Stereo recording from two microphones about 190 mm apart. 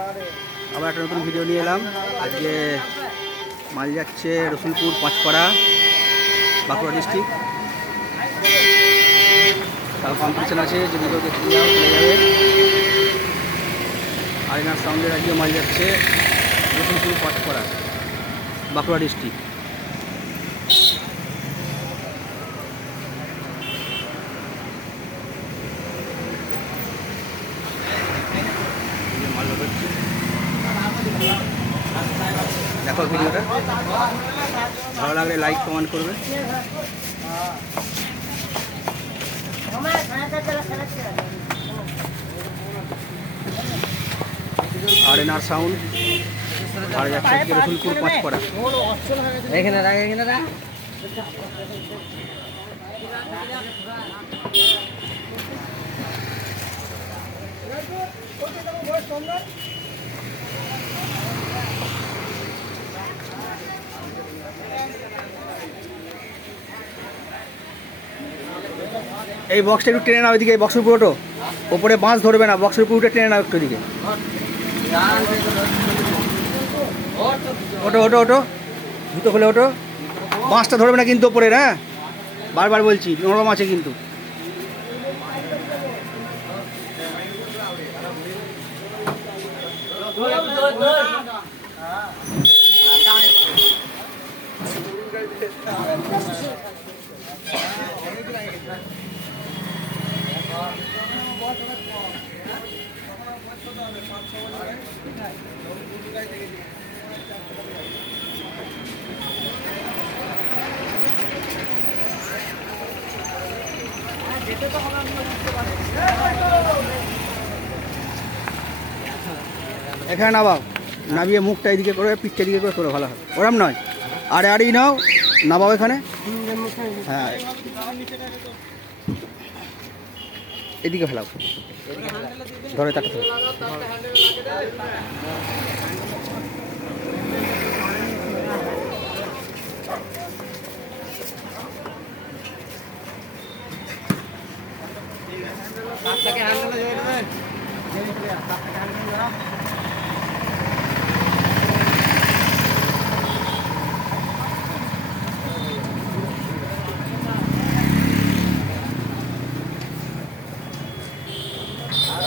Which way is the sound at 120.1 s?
15° left (ahead or behind).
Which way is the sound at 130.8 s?
5° left (ahead or behind).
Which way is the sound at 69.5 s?
10° left (ahead or behind).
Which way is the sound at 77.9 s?
Centre (ahead or behind).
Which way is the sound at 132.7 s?
10° left (ahead or behind).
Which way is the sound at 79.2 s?
10° right (ahead or behind).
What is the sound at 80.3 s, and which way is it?
Speech, centre (ahead or behind).